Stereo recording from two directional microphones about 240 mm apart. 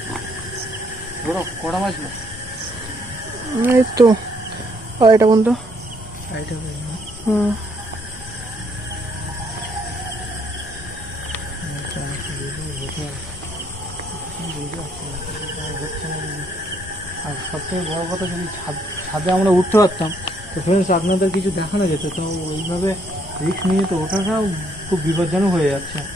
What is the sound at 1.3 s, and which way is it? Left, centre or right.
Speech, centre.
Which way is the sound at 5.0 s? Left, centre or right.
Centre.